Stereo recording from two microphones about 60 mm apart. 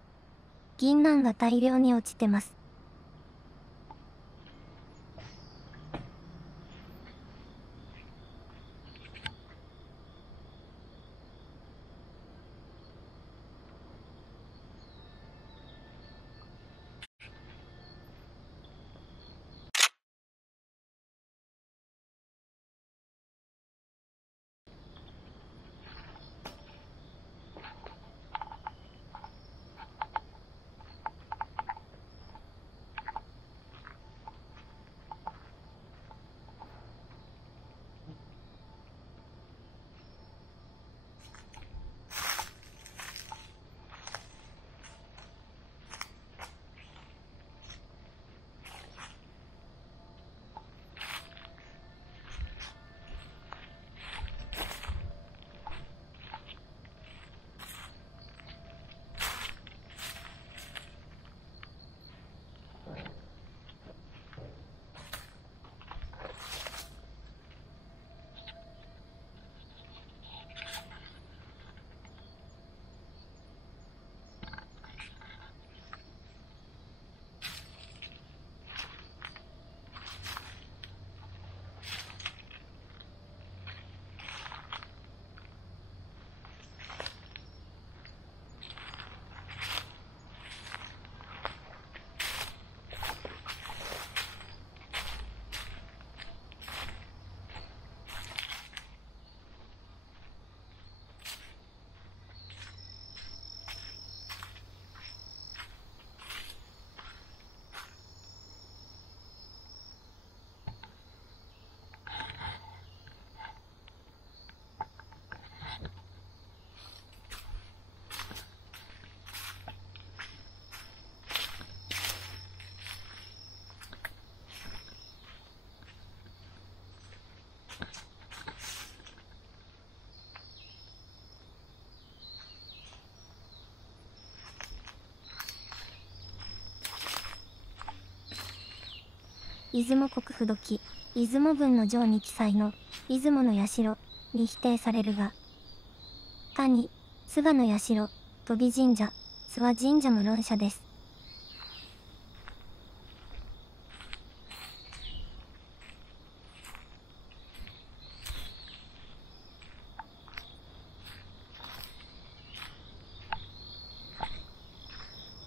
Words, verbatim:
銀杏が大量に落ちてます。出雲国府土出雲郡の上に記載の出雲の社に否定されるが、他に菅の社、飛神社、諏訪神社も論者です。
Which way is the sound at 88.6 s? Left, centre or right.
Right.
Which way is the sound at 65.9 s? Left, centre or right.
Right.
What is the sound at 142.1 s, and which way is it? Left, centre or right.
Speech, centre.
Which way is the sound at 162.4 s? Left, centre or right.
Right.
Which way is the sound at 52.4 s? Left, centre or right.
Right.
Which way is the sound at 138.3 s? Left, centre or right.
Centre.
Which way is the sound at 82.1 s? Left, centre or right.
Right.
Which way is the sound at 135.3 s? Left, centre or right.
Right.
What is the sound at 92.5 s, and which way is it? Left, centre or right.
Walk, right.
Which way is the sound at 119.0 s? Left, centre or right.
Right.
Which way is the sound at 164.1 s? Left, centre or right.
Right.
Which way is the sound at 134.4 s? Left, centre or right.
Right.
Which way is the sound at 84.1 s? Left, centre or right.
Right.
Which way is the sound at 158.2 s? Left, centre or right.
Right.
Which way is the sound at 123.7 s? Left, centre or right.
Right.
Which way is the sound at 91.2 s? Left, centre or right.
Right.